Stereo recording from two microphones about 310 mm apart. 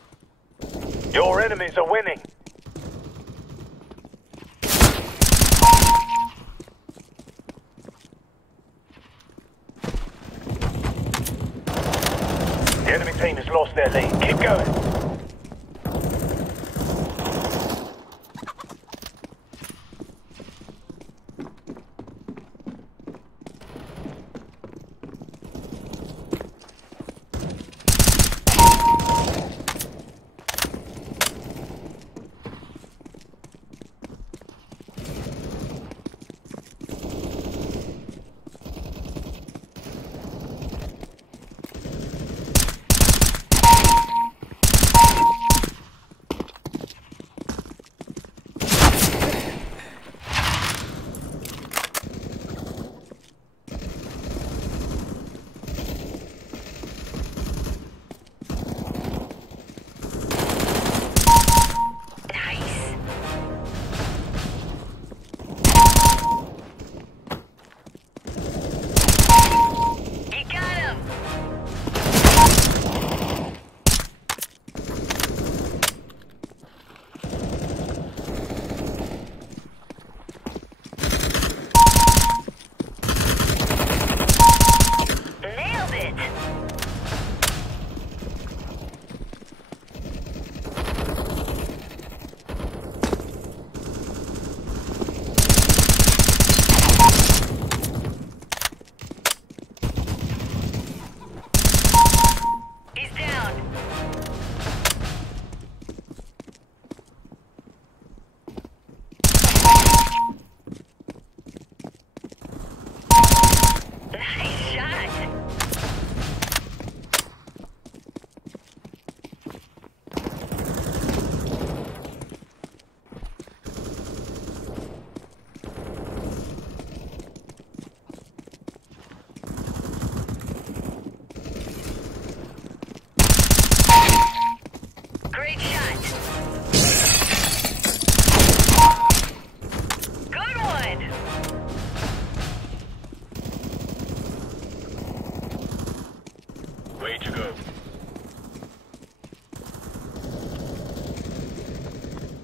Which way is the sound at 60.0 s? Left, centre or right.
Left.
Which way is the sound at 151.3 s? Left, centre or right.
Left.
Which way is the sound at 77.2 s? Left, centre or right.
Left.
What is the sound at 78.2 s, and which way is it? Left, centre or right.
Machine gun, centre.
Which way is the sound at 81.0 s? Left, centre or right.
Left.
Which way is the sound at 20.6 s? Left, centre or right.
Centre.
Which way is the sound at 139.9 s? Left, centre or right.
Centre.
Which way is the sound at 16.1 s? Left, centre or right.
Left.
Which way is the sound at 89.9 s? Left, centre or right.
Left.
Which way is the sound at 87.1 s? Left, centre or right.
Centre.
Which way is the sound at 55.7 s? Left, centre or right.
Centre.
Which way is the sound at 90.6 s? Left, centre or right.
Centre.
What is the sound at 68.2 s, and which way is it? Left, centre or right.
Machine gun, left.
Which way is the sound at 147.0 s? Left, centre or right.
Centre.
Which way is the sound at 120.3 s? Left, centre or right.
Centre.